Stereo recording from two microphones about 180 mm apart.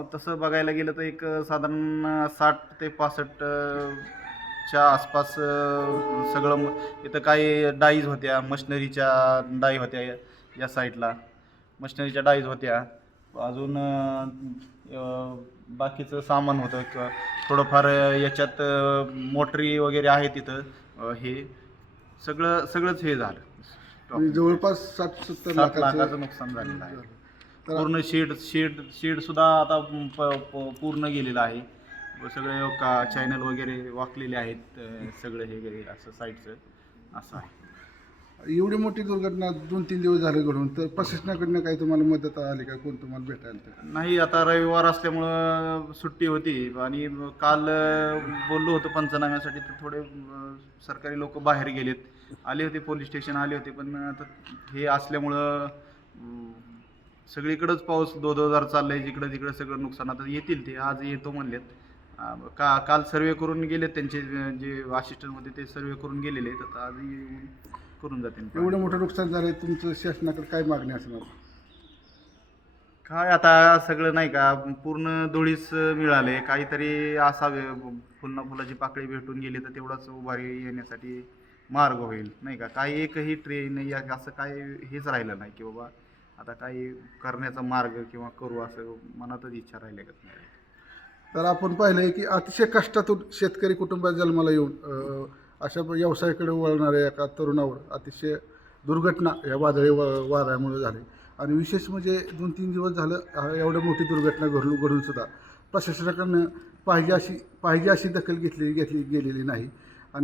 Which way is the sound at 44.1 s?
10° left (ahead or behind).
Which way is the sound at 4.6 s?
5° left (ahead or behind).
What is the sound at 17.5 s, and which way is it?
Music, 5° left (ahead or behind).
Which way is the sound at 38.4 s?
15° right (ahead or behind).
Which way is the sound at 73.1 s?
10° left (ahead or behind).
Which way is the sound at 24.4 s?
15° right (ahead or behind).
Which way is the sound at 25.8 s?
10° left (ahead or behind).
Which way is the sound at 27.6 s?
20° right (ahead or behind).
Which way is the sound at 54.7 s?
10° left (ahead or behind).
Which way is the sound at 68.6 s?
10° right (ahead or behind).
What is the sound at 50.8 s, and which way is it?
A man's voice, 5° left (ahead or behind).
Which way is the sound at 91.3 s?
15° right (ahead or behind).